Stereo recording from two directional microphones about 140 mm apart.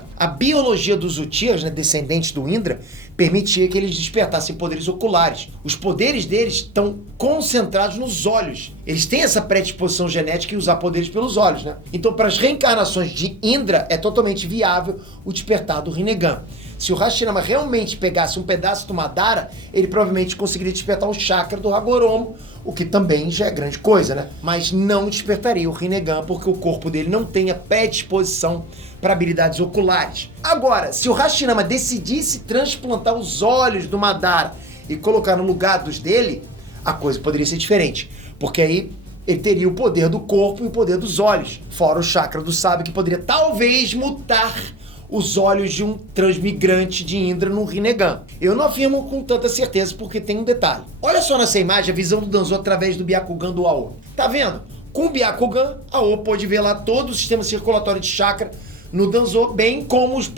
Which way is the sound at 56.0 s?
75° right (ahead or behind).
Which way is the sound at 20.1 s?
20° right (ahead or behind).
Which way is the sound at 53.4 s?
35° right (ahead or behind).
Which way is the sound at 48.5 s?
30° right (ahead or behind).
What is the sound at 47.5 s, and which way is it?
Speech, 25° right (ahead or behind).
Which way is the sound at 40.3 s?
40° right (ahead or behind).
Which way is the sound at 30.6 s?
15° right (ahead or behind).